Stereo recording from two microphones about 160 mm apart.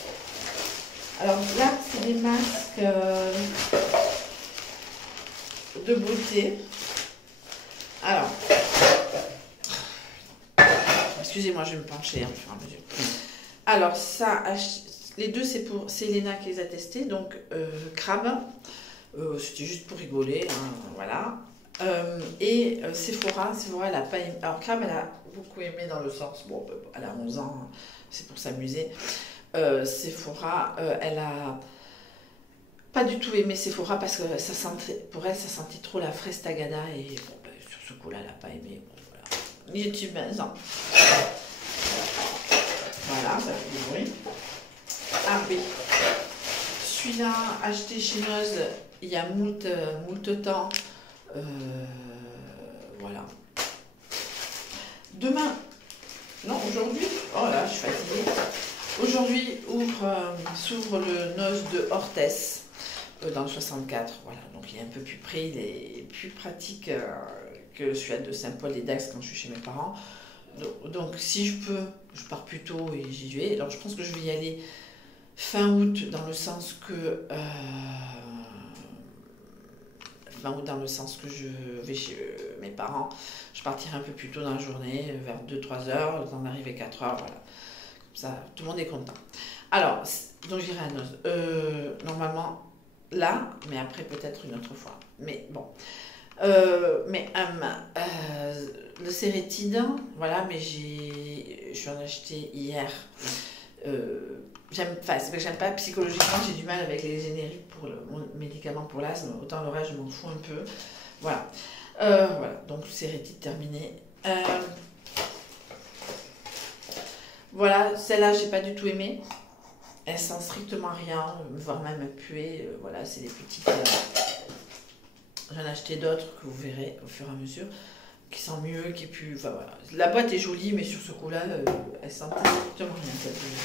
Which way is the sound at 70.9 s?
15° right (ahead or behind).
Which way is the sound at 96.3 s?
15° right (ahead or behind).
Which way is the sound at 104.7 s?
15° right (ahead or behind).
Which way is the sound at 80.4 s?
15° right (ahead or behind).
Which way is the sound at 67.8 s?
10° right (ahead or behind).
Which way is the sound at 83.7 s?
10° right (ahead or behind).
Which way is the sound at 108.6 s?
10° right (ahead or behind).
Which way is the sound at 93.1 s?
10° right (ahead or behind).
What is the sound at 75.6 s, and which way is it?
Speech, 15° right (ahead or behind).